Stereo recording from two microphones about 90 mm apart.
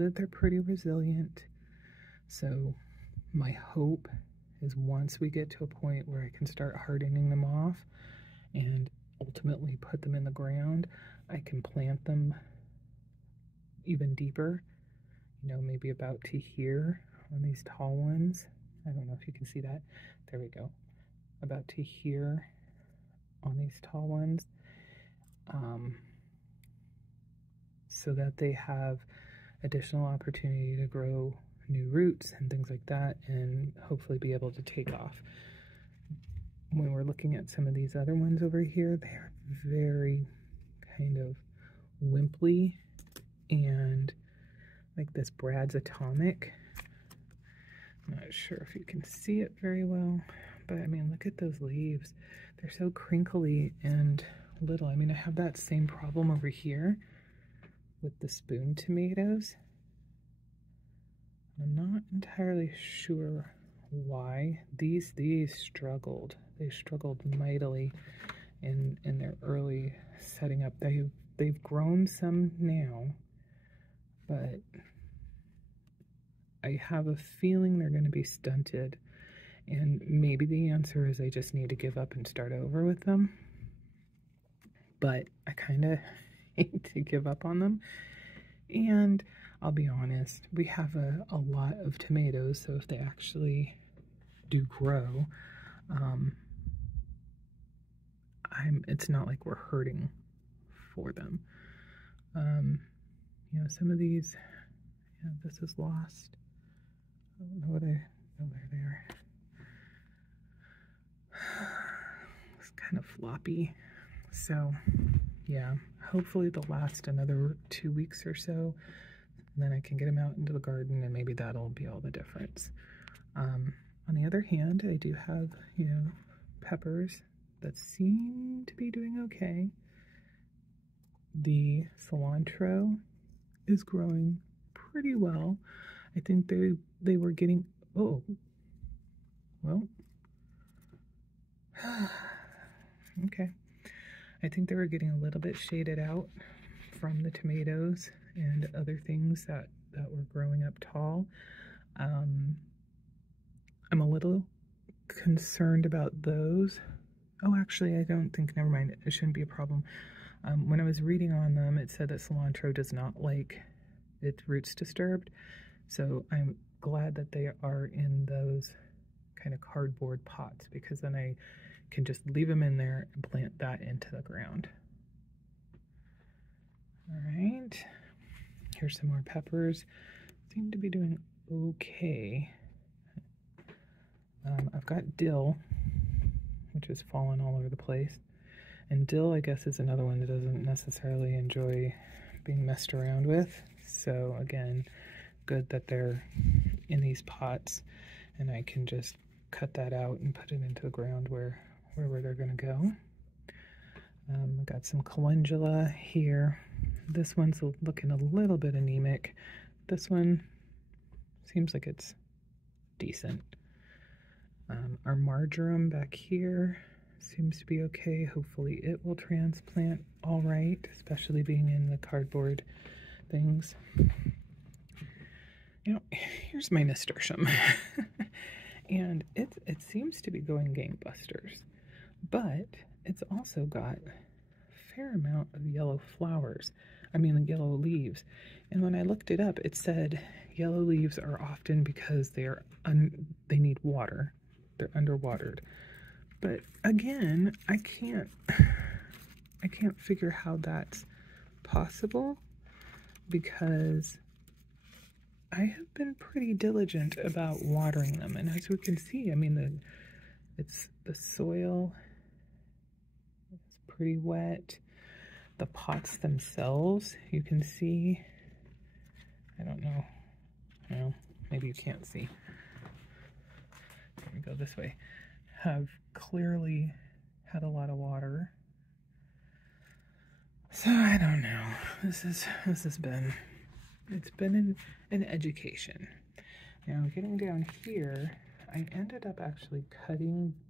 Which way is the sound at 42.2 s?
75° right (ahead or behind).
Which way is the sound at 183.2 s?
20° right (ahead or behind).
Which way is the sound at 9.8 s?
30° right (ahead or behind).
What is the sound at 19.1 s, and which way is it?
Speech, 20° right (ahead or behind).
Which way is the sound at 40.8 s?
40° right (ahead or behind).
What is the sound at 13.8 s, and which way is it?
Speech, 20° right (ahead or behind).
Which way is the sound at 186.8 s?
20° right (ahead or behind).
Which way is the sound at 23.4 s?
20° right (ahead or behind).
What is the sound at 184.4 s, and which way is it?
Speech, 30° right (ahead or behind).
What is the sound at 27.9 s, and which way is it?
Speech, 25° right (ahead or behind).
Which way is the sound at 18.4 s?
20° right (ahead or behind).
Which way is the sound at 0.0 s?
35° right (ahead or behind).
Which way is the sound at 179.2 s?
5° right (ahead or behind).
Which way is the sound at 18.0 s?
20° right (ahead or behind).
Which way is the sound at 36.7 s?
20° right (ahead or behind).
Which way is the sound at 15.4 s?
10° right (ahead or behind).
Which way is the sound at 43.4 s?
60° right (ahead or behind).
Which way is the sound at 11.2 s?
20° right (ahead or behind).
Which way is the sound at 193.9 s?
20° right (ahead or behind).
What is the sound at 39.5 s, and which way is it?
Speech, 35° right (ahead or behind).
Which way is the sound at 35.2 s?
85° right.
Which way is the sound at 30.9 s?
25° right (ahead or behind).